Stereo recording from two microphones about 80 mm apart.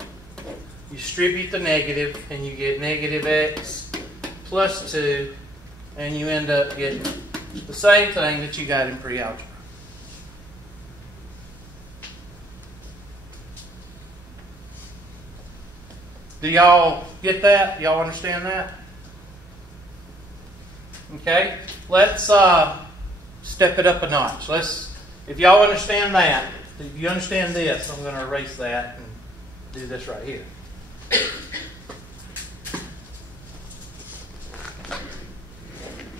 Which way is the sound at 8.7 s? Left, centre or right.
Right.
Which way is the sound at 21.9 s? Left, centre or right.
Right.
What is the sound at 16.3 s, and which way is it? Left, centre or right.
A man's voice, right.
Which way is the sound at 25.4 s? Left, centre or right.
Centre.